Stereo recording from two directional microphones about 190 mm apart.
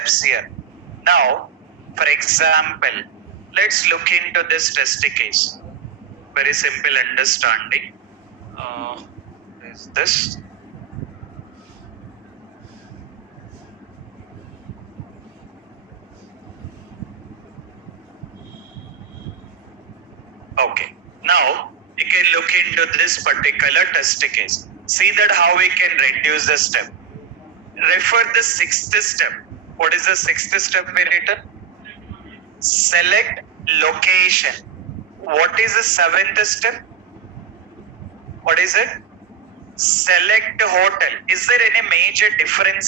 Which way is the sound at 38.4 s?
50° right (ahead or behind).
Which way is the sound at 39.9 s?
50° right (ahead or behind).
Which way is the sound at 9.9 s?
50° right (ahead or behind).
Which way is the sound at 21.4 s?
50° right (ahead or behind).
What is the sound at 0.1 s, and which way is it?
A man's voice, 50° right (ahead or behind).